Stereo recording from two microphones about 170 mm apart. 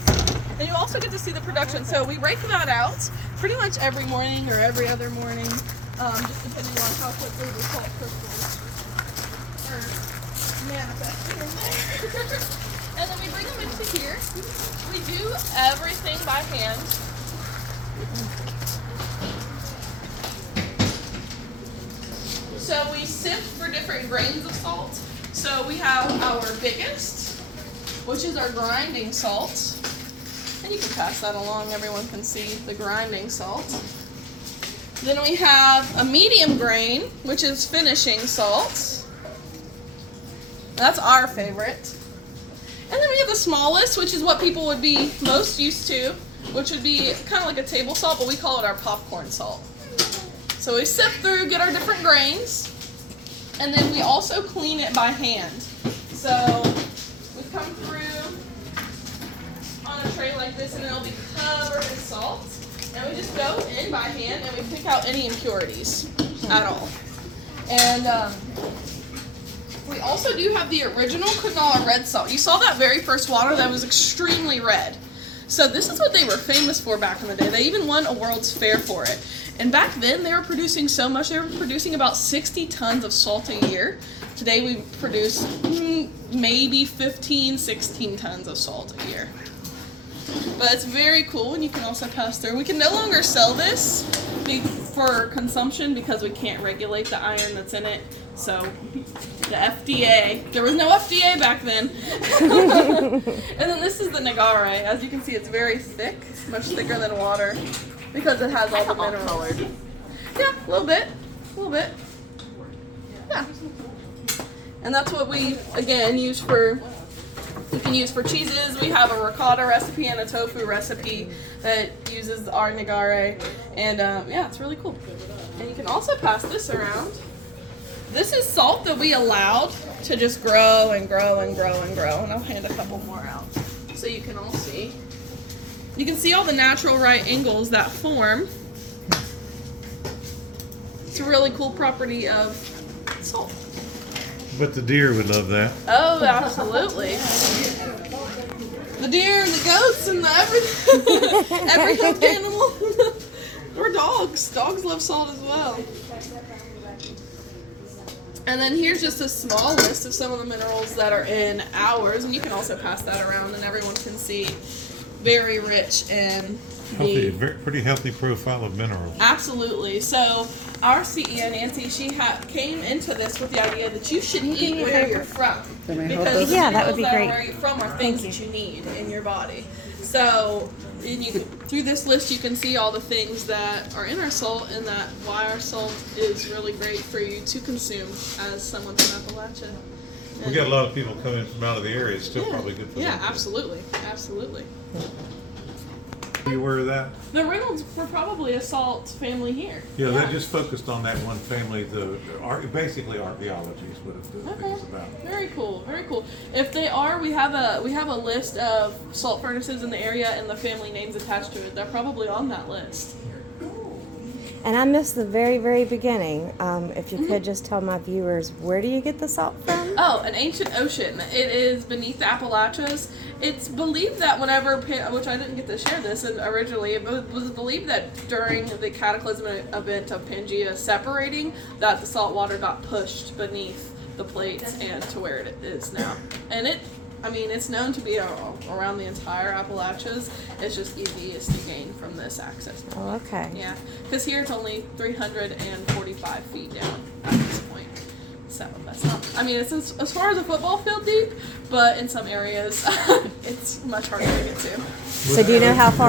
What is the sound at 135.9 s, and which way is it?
A woman's voice, 50° right (ahead or behind).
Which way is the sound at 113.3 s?
20° right (ahead or behind).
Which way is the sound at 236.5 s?
30° right (ahead or behind).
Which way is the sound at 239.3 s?
30° right (ahead or behind).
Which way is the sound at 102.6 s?
20° right (ahead or behind).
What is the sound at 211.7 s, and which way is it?
A woman's voice, 30° right (ahead or behind).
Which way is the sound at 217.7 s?
30° right (ahead or behind).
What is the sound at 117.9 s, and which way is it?
A woman's voice, 35° right (ahead or behind).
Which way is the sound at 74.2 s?
25° right (ahead or behind).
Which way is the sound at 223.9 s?
25° right (ahead or behind).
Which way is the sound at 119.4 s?
20° right (ahead or behind).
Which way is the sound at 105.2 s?
15° right (ahead or behind).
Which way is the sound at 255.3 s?
15° right (ahead or behind).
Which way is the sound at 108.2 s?
20° right (ahead or behind).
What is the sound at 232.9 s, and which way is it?
A woman's voice, 30° right (ahead or behind).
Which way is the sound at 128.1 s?
55° right (ahead or behind).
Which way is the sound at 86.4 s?
35° right (ahead or behind).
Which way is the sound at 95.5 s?
30° right (ahead or behind).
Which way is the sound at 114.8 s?
15° right (ahead or behind).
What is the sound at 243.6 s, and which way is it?
A woman's voice, 30° right (ahead or behind).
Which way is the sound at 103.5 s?
30° right (ahead or behind).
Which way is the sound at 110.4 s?
20° right (ahead or behind).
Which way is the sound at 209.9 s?
30° right (ahead or behind).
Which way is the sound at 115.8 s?
25° right (ahead or behind).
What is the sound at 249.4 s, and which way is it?
A woman's voice, 30° right (ahead or behind).